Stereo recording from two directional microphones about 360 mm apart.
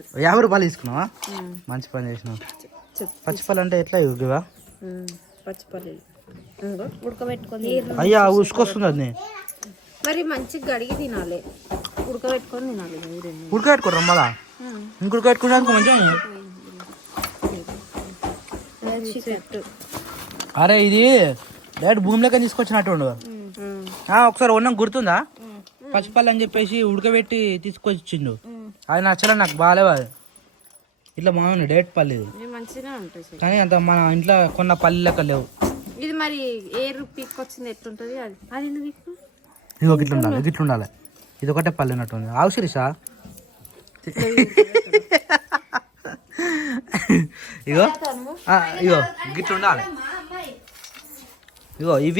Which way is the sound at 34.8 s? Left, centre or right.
Centre.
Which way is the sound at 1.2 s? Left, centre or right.
Centre.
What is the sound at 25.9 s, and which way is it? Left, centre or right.
Speech, centre.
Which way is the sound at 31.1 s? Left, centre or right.
Right.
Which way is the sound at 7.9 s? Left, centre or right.
Centre.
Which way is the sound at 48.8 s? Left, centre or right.
Centre.